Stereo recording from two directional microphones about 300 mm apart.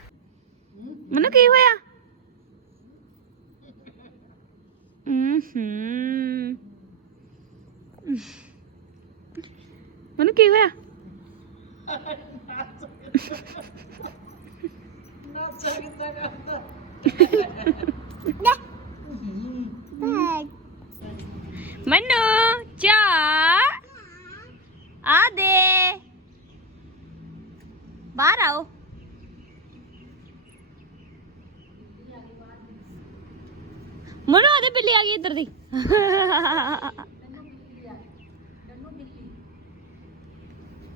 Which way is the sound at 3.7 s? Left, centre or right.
Left.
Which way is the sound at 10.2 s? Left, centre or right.
Right.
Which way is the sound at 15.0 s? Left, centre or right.
Centre.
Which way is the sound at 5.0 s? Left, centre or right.
Right.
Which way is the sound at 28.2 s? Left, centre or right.
Centre.